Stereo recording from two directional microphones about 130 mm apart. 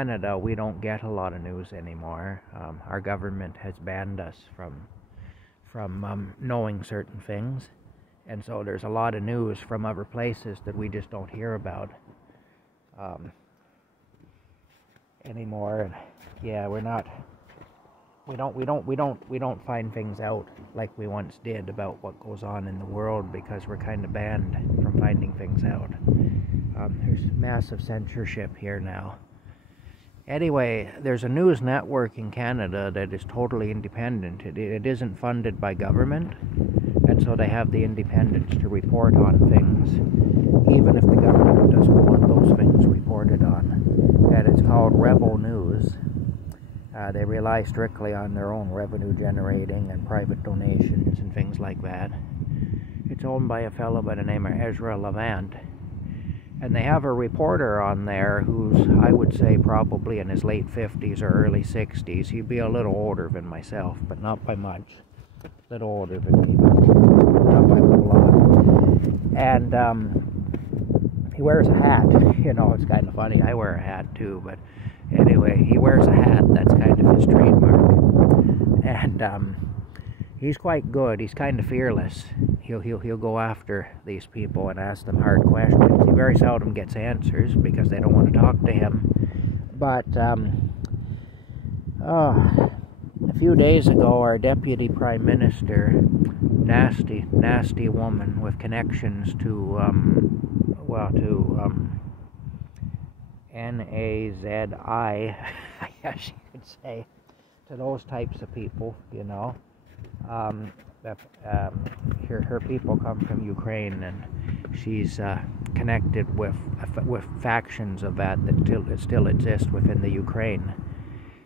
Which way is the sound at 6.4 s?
5° left (ahead or behind).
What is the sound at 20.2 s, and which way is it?
Speech, 25° left (ahead or behind).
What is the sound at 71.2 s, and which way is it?
Speech, 25° left (ahead or behind).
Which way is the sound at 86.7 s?
Centre (ahead or behind).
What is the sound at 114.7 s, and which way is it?
Speech, centre (ahead or behind).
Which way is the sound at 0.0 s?
10° left (ahead or behind).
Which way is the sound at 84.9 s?
25° left (ahead or behind).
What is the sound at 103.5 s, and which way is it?
Speech, 15° right (ahead or behind).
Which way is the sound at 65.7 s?
45° left (ahead or behind).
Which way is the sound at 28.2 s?
5° right (ahead or behind).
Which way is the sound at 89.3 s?
30° left (ahead or behind).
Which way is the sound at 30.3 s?
Centre (ahead or behind).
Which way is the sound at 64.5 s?
65° left (ahead or behind).